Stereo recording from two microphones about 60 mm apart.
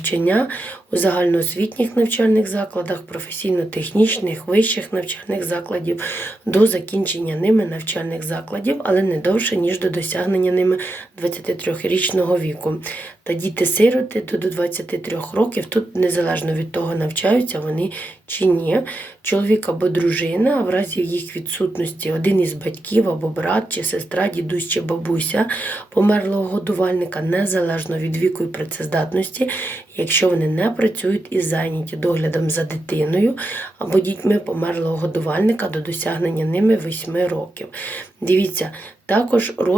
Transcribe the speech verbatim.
навчання у загальноосвітніх навчальних закладах, професійно-технічних, вищих навчальних закладів до закінчення ними навчальних закладів, але не довше, ніж до досягнення ними двадцятитрирічного віку. Та діти-сироти до двадцяти трьох років, тут незалежно від того, навчаються вони чи ні, чоловік або дружина, а в разі їх відсутності один із батьків або брат чи сестра, дідусь чи бабуся померлого годувальника, незалежно від віку і працездатності, якщо вони не працюють і зайняті доглядом за дитиною або дітьми померлого годувальника до досягнення ними восьми років. Дивіться, також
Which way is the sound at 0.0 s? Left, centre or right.
Left.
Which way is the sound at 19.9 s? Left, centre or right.
Left.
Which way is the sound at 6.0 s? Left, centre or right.
Left.